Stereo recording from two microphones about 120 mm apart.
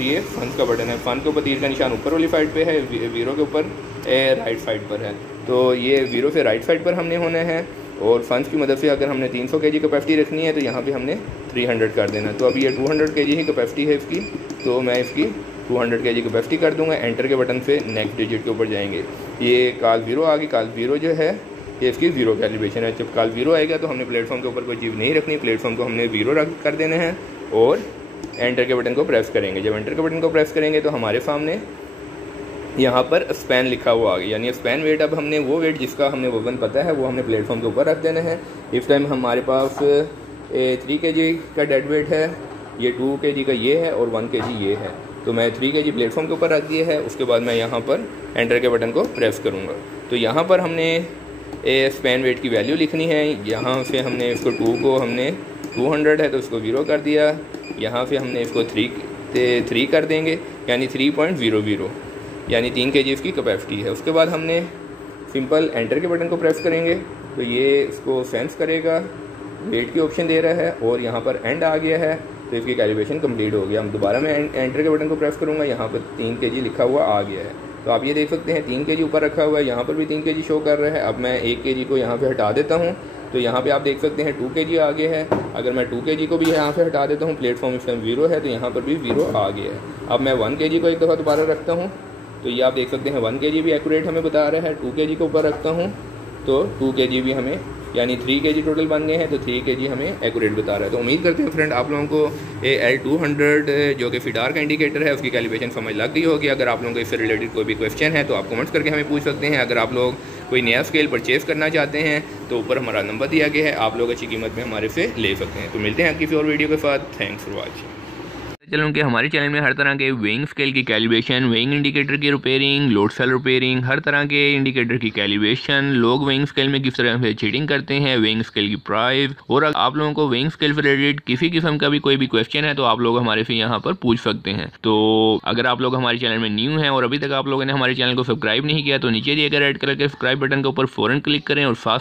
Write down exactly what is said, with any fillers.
ये फन का बटन है। फन के ऊपर तीर का निशान ऊपर वाली साइड पे है, वीरो के ऊपर राइट साइड पर है। तो ये वीरो से राइट साइड पर हमने होना है और फंस की मदद से अगर हमने तीन सौ के जी कैपेसिटी रखनी है तो यहाँ पे हमने तीन सौ कर देना है। तो अभी ये दो सौ के जी ही कैपेसिटी है इसकी, तो मैं इसकी दो सौ के जी कैपेसिटी कर दूँगा। एंटर के बटन से नेक्स्ट डिजिट के ऊपर जाएंगे। ये काल ज़ीरो आ गई। काल ज़ीरो जो है ये इसकी ज़ीरो कैलिब्रेशन है। जब काल ज़ीरो आएगा तो हमने प्लेटफॉर्म के ऊपर कोई चीज़ नहीं रखनी, प्लेटफॉर्म को हमने ज़ीरो रख कर देना है और एंटर के बटन को प्रेस करेंगे। जब एंटर के बटन को प्रेस करेंगे तो हमारे सामने यहाँ पर स्पैन लिखा हुआ आ गया, यानी स्पैन वेट। अब हमने वो वेट जिसका हमने वजन पता है वो हमने प्लेटफॉर्म के ऊपर रख देना है। इस टाइम हमारे पास थ्री के जी का डेड वेट है, ये टू के जी का ये है और वन के जी ये है। तो मैं थ्री के जी प्लेटफॉर्म के ऊपर रख दिया है। उसके बाद मैं यहाँ पर एंटर के बटन को प्रेस करूँगा। तो यहाँ पर हमने स्पैन वेट की वैल्यू लिखनी है। यहाँ से हमने इसको टू को हमने टू हंड्रेड है तो इसको ज़ीरो कर दिया। यहाँ से हमने इसको थ्री थ्री कर देंगे, यानी थ्री पॉइंट ज़ीरो ज़ीरो, यानी तीन के जी इसकी कैपेसिटी है। उसके बाद हमने सिंपल एंटर के बटन को प्रेस करेंगे तो ये इसको सेंस करेगा, वेट की ऑप्शन दे रहा है और यहाँ पर एंड आ गया है तो इसकी कैलिब्रेशन कंप्लीट हो गया। हम दोबारा मैं एंटर के बटन को प्रेस करूँगा, यहाँ पर तीन के जी लिखा हुआ आ गया है। तो आप ये देख सकते हैं तीन के जी ऊपर रखा हुआ है, यहाँ पर भी तीन के जी शो कर रहा है। अब मैं एक के जी को यहाँ पे हटा देता हूँ तो यहाँ पे आप देख सकते हैं टू के जी आ गया है। अगर मैं टू के जी को भी यहाँ से हटा देता हूँ, प्लेटफॉर्म इस टाइम ज़ीरो है तो यहाँ पर भी ज़ीरो आ गया है। अब मैं वन के जी को एक दफ़ा दोबारा रखता हूँ तो ये आप देख सकते हैं वन के जी भी एक्यूरेट हमें बता रहा है। टू के जी के ऊपर रखता हूँ तो टू के जी भी हमें, यानी थ्री के जी टोटल बन गए हैं तो थ्री के जी हमें एक्यूरेट बता रहा है। तो उम्मीद करते हैं फ्रेंड आप लोगों को ए एल टू हंड्रेड जो कि फिडार का इंडिकेटर है उसकी कैलिब्रेशन समझ लग गई होगी। अगर आप लोगों को इससे रिलेटेड कोई भी क्वेश्चन है तो आप कमेंट्स करके हमें पूछ सकते हैं। अगर आप लोग कोई नया स्केल परचेज़ करना चाहते हैं तो ऊपर हमारा नंबर दिया गया है, आप लोग अच्छी कीमत में हमारे से ले सकते हैं। तो मिलते हैं किसी और वीडियो के साथ। Thanks for watching. चलो कि हमारे चैनल में हर तरह के वेइंग स्केल की कैलिब्रेशन, वेइंग इंडिकेटर की रिपेयरिंग, लोड सेल रिपेयरिंग, हर तरह के इंडिकेटर की कैलिब्रेशन, लोग वेइंग स्केल में किस तरह से चीटिंग करते हैं, वेइंग स्केल की प्राइस, और आप लोगों को वेइंग स्केल से रिलेटेड किसी किस्म का भी कोई भी क्वेश्चन है तो आप लोग हमारे से यहाँ पर पूछ सकते हैं। तो अगर आप लोग हमारे चैनल में न्यू हैं और अभी तक आप लोगों ने हमारे चैनल को सब्सक्राइब नहीं किया तो नीचे दिए गए रेड कलर के सब्सक्राइब बटन के ऊपर फ़ौरन क्लिक करें और साथ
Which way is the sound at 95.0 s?
55° right (ahead or behind).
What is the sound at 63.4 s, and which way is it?
Speech, 15° right (ahead or behind).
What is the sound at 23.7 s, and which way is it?
Speech, 25° left (ahead or behind).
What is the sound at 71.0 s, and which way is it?
A man's voice, 30° right (ahead or behind).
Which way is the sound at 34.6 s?
5° right (ahead or behind).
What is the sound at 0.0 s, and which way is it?
Speech, 15° left (ahead or behind).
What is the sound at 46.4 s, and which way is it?
A man's voice, 20° right (ahead or behind).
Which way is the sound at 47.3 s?
5° right (ahead or behind).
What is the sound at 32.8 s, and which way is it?
Speech, 20° left (ahead or behind).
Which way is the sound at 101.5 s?
15° right (ahead or behind).